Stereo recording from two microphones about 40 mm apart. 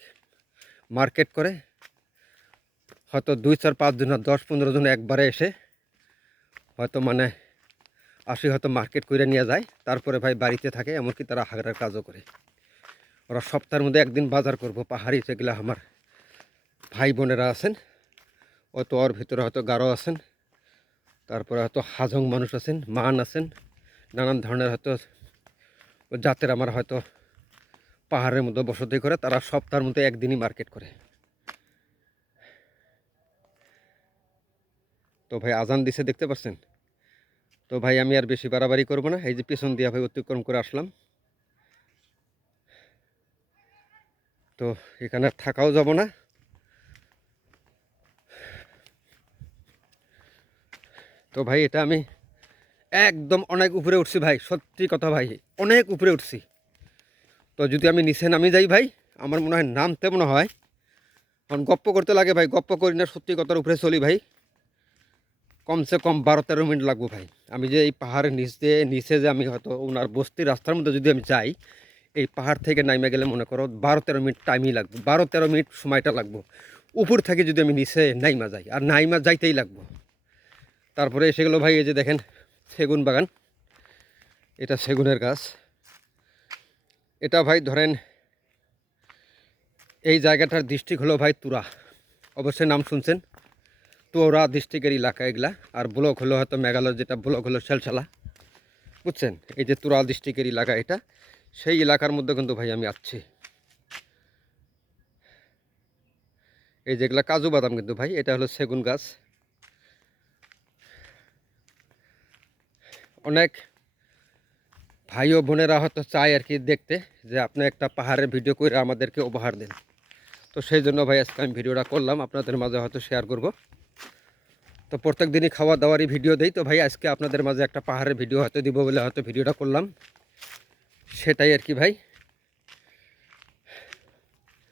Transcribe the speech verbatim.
Market করে, হয়তো দুই চার পাঁচ জন দশ পনেরো জন একবারে এসে হয়তো মানে আসি হয়তো মার্কেট করে নিয়ে যায়, তারপরে ভাই বাড়িতে থাকে। এমনকি তারা হাগড়ার কাজও করে। ওরা সপ্তাহের মধ্যে একদিন বাজার করব। পাহাড়ি যেগুলো আমার ভাই বোনেরা আছেন, হয়তো ওর ভিতরে হয়তো গারো আছেন, তারপরে হয়তো হাজং মানুষ আছেন, মান আছেন, নানান ধরনের হয়তো জাতের আমার হয়তো পাহাড়ের মধ্যে বসতি করে। তারা সপ্তাহের মধ্যে একদিনই মার্কেট করে। তো ভাই আজান দিছে দেখতে পাচ্ছেন। তো ভাই আমি আর বেশি বাড়াবাড়ি করবো না। এই যে পেছন দিয়া ভাই অতিক্রম করে আসলাম। তো এখানে থাকাও যাব না। তো ভাই এটা আমি একদম অনেক উপরে উঠছি ভাই, সত্যি কথা ভাই, অনেক উপরে উঠছি। তো যদি আমি নিচে নামি যাই ভাই, আমার মনে হয় নামতে মনে হয় কারণ গপ্প করতে লাগে ভাই। গপ্প করি না, সত্যি কথার উপরে চলি ভাই। কমসে কম বারো তেরো মিনিট লাগবো ভাই। আমি যে এই পাহাড়ের নিচে নিচে যে আমি হয়তো ওনার বস্তির রাস্তার মধ্যে যদি আমি যাই, এই পাহাড় থেকে নামে গেলে মনে করো বারো তেরো মিনিট টাইমই লাগবে, বারো তেরো মিনিট সময়টা লাগবো। উপর থেকে যদি আমি নিচে নাইমা যাই, আর নাইমা যাইতেই লাগবো। তারপরে এসে গেলো ভাই এই যে দেখেন সেগুন বাগান, এটা সেগুনের গাছ। এটা ভাই ধরেন এই জায়গাটার ডিস্ট্রিক্ট হলো ভাই তুরা, অবশ্যই নাম শুনছেন। তুরা ডিস্ট্রিক্টের এলাকা এগুলা। আর ব্লক হলো হয়তো মেঘালয়, যেটা ব্লক হলো শেলশালা, বুঝছেন। এই যে তুরা ডিস্ট্রিক্টের এলাকা এটা, সেই এলাকার মধ্যে কিন্তু ভাই আমি আসছি। এই যেগুলা কাজু বাদাম কিন্তু ভাই, এটা হলো সেগুন গাছ। অনেক ভাই ও বোনেরা হয়তো চায় আর কি দেখতে যে আপনি একটা পাহাড়ের ভিডিও করে আমাদেরকে উপহার দেন। তো সেই জন্য ভাই আজকে আমি ভিডিওটা করলাম, আপনাদের মাঝে হয়তো শেয়ার করব। তো প্রত্যেক দিনই খাওয়া দাওয়ারই ভিডিও দেই। তো ভাই আজকে আপনাদের মাঝে একটা পাহাড়ের ভিডিও হয়তো দিব বলে হয়তো ভিডিওটা করলাম, সেটাই আর কি ভাই।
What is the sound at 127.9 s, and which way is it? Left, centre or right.
A man's voice, left.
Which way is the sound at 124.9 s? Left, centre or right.
Left.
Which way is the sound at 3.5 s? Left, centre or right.
Left.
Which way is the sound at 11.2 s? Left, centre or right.
Left.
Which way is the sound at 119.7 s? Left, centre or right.
Right.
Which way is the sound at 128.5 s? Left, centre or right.
Left.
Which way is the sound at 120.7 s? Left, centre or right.
Left.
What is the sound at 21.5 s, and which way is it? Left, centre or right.
Speech, left.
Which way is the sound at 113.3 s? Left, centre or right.
Left.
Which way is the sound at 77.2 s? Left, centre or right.
Left.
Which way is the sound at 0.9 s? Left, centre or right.
Left.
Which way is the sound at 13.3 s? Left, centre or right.
Left.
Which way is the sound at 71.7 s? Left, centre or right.
Left.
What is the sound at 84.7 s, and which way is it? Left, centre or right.
Speech, left.